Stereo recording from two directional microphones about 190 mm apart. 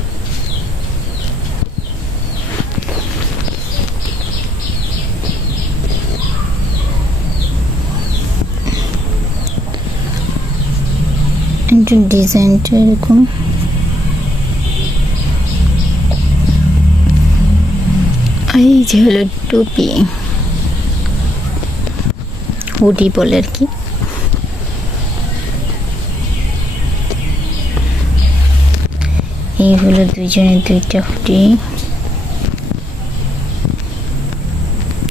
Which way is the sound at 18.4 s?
Centre (ahead or behind).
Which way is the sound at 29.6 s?
10° right (ahead or behind).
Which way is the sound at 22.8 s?
5° right (ahead or behind).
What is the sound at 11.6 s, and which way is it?
Speech, 15° right (ahead or behind).